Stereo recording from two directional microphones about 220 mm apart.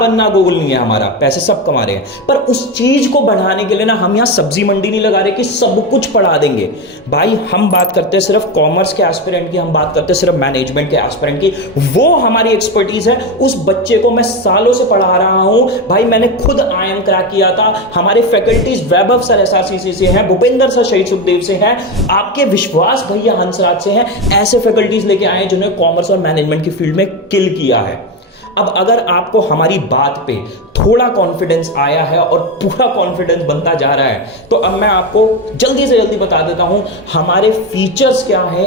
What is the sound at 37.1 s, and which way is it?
Speech, 60° left (ahead or behind).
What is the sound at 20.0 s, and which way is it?
Speech, 50° left (ahead or behind).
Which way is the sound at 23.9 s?
50° left (ahead or behind).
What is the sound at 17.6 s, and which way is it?
Speech, 55° left (ahead or behind).